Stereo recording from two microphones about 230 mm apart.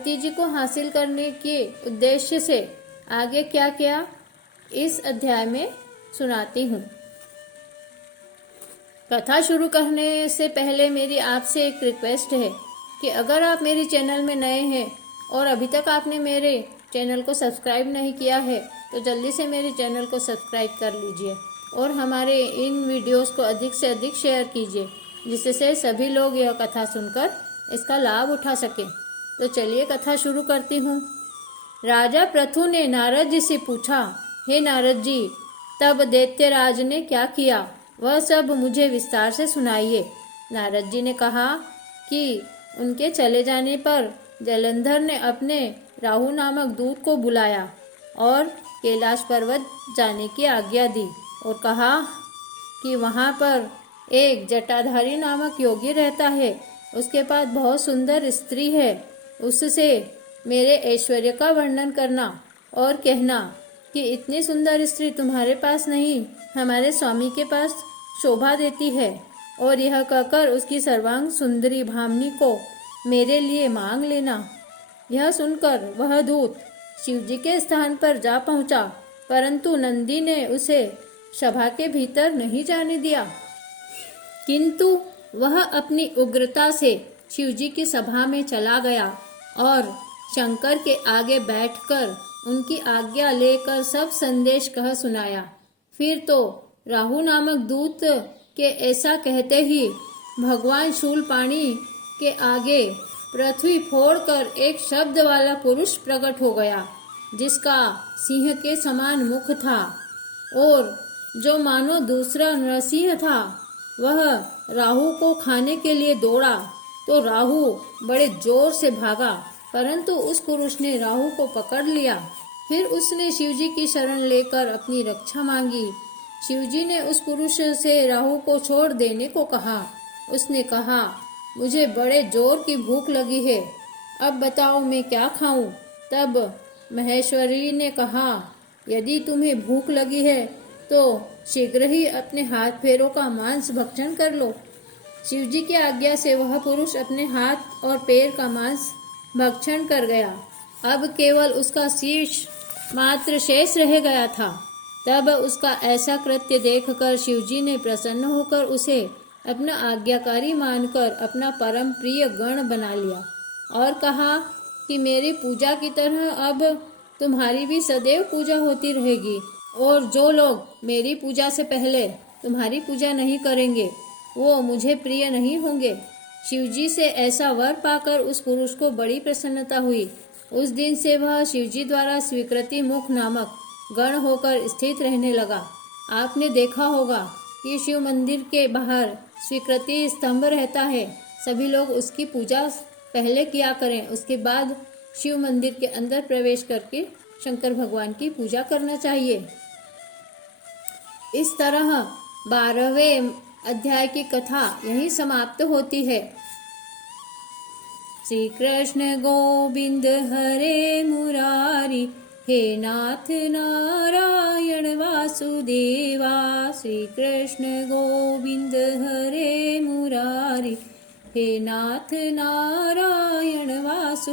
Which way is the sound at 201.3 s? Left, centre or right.
Left.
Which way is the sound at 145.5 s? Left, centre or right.
Left.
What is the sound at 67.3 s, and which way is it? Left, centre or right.
A woman's voice, left.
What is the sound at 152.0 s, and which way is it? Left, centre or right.
A woman's voice, left.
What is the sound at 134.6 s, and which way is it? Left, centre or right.
A woman's voice, left.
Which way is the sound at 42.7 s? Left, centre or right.
Left.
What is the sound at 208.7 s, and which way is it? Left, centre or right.
A woman's voice, left.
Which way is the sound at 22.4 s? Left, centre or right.
Left.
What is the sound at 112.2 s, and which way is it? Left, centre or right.
A woman's voice, left.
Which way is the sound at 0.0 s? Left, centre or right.
Left.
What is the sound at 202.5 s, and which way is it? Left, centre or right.
A woman's voice, left.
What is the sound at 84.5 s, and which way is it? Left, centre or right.
A woman's voice, left.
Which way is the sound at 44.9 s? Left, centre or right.
Left.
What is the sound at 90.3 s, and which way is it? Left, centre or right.
A woman's voice, left.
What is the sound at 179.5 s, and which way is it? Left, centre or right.
Speech, left.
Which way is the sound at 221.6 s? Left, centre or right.
Left.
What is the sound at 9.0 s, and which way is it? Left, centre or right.
A woman's voice, left.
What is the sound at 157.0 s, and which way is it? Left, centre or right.
A woman's voice, left.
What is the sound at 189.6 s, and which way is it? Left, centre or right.
Speech, left.